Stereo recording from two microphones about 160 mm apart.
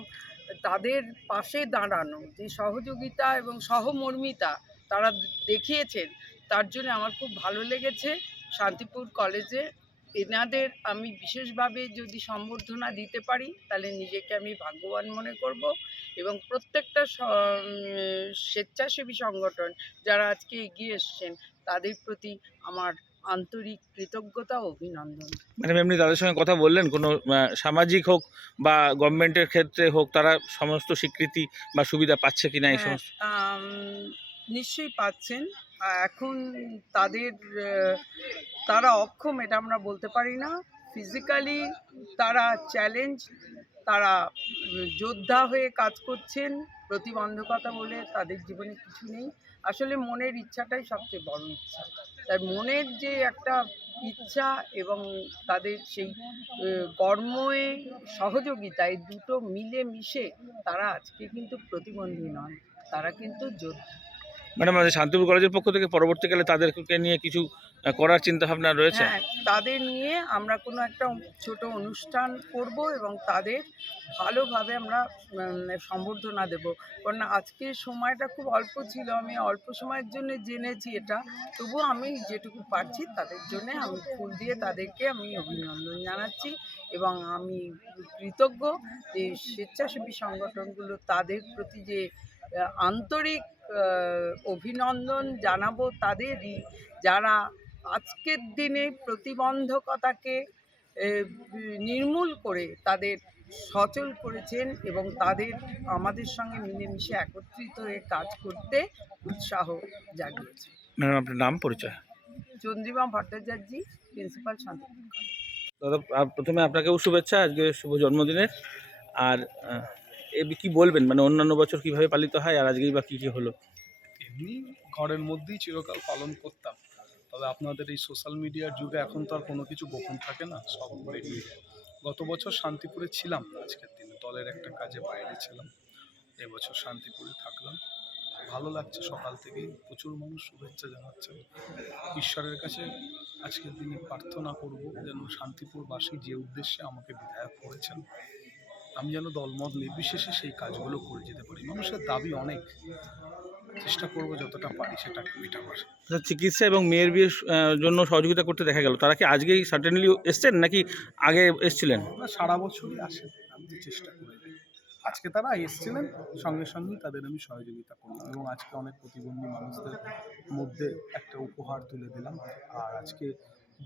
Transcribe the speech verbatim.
তাদের পাশে দাঁড়ানো, যে সহযোগিতা এবং সহমর্মিতা তারা দেখিয়েছেন, তার জন্য আমার খুব ভালো লেগেছে। শান্তিপুর কলেজে এনাদের আমি বিশেষভাবে যদি সম্বর্ধনা দিতে পারি তাহলে নিজেকে আমি ভাগ্যবান মনে করব। এবং প্রত্যেকটা স্বেচ্ছাসেবী সংগঠন যারা আজকে এগিয়ে এসছেন তাদের প্রতি আমার আন্তরিক কৃতজ্ঞতা ও অভিনন্দন। ম্যাডাম, এমনি তাদের সঙ্গে কথা বললেন, কোনো সামাজিক হোক বা গভর্নমেন্টের ক্ষেত্রে হোক তারা সমস্ত স্বীকৃতি বা সুবিধা পাচ্ছে কিনা এই সমস্ত? নিশ্চয়ই পাচ্ছেন। এখন তাদের তারা অক্ষম এটা আমরা বলতে পারি না, ফিজিক্যালি তারা চ্যালেঞ্জ, তারা যোদ্ধা হয়ে কাজ করছেন। প্রতিবন্ধকতা বলে তাদের জীবনে কিছু নেই, আসলে মনের ইচ্ছাটাই সবচেয়ে বড় ইচ্ছা। তাই মনের যে একটা ইচ্ছা এবং তাদের সেই কর্মে সহযোগিতা, এই দুটো মিলে মিশে তারা আজকে কিন্তু প্রতিবন্ধী নয়, তারা কিন্তু যোদ্ধা। ম্যাডাম, আমাদের শান্তিপুর কলেজের পক্ষ থেকে পরবর্তীকালে তাদেরকে নিয়ে কিছু করার চিন্তা ভাবনা রয়েছে? হ্যাঁ, তাদের নিয়ে আমরা কোনো একটা ছোট অনুষ্ঠান করব এবং তাদের ভালোভাবে আমরা সম্বর্ধনা দেব। কারণ আজকে সময়টা খুব অল্প ছিল, আমি অল্প সময়ের জন্য জেনেছি এটা, তবুও আমি যেটুকু পারছি তাদের জন্য আমি ফুল দিয়ে তাদেরকে আমি অভিনন্দন জানাচ্ছি। এবং আমি কৃতজ্ঞ যে স্বেচ্ছাসেবী সংগঠনগুলো তাদের প্রতি যে আন্তরিক অভিনন্দন জানাবো তাদেরই, যারা আজকের দিনে প্রতিবন্ধকতাকে নির্মূল করে তাদের সচল করেছেন এবং তাদের আমাদের সঙ্গে মিলেমিশে একত্রিত হয়ে কাজ করতে উৎসাহ জাগিয়েছে। ম্যাডাম, আপনার নাম পরিচয়? চন্দ্রিমা ভট্টাচার্য, প্রিন্সিপাল শান্তিপুর। দাদা, প্রথমে আপনাকেও শুভেচ্ছা আজকে শুভ জন্মদিনের। আর এ কি বলবেন, মানে অন্যান্য বছর কিভাবে পালিত হয় আর আজকেই বা কী কী হলো? এমনি ঘরের মধ্যেই চিরকাল পালন করতাম, তবে আপনাদের এই সোশ্যাল মিডিয়ার যুগে এখন তো আর কোনো কিছু গোপন থাকে না, সব বেরিয়ে। গত বছর শান্তিপুরে ছিলাম না, আজকের দিনে দলের একটা কাজে বাইরে ছিলাম, এবছর শান্তিপুরে থাকলাম। ভালো লাগছে, সকাল থেকেই প্রচুর মানুষ শুভেচ্ছা জানাচ্ছে। ঈশ্বরের কাছে আজকের দিনে প্রার্থনা করব যেন শান্তিপুরবাসী যে উদ্দেশ্যে আমাকে বিধায়ক করেছেন আমি যেন দলমত নির্বিশেষে সেই কাজগুলো করে যেতে পারি। মানুষের দাবি অনেক, চেষ্টা করবো যতটা পারি সেটাকে মেটাবার। চিকিৎসা এবং মেয়ের বিয়ের জন্য সহযোগিতা করতে দেখা গেল, তারা কি আজকেই সার্টেনলি এসছেন নাকি আগে এসছিলেন? না, সারা বছরই আসেন, আমি চেষ্টা করি। আজকে তারা এসছিলেন, সঙ্গে সঙ্গেই তাদের আমি সহযোগিতা করলাম এবং আজকে অনেক প্রতিবন্ধী মানুষদের মধ্যে একটা উপহার তুলে দিলাম। আর আজকে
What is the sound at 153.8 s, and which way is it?
Speech, centre (ahead or behind).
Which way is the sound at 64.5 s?
5° right (ahead or behind).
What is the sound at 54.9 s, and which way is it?
Speech, 20° right (ahead or behind).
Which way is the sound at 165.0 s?
10° left (ahead or behind).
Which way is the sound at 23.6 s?
25° left (ahead or behind).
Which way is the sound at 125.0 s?
10° left (ahead or behind).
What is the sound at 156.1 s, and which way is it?
Speech, 15° right (ahead or behind).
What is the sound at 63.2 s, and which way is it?
Speech, 30° right (ahead or behind).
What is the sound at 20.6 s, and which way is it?
Speech, 30° left (ahead or behind).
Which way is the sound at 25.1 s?
5° right (ahead or behind).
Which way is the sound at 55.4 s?
5° right (ahead or behind).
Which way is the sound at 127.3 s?
10° left (ahead or behind).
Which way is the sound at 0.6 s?
Centre (ahead or behind).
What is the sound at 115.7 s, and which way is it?
Speech, 15° right (ahead or behind).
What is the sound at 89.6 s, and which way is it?
Speech, 5° left (ahead or behind).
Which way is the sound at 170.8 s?
5° left (ahead or behind).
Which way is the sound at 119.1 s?
15° right (ahead or behind).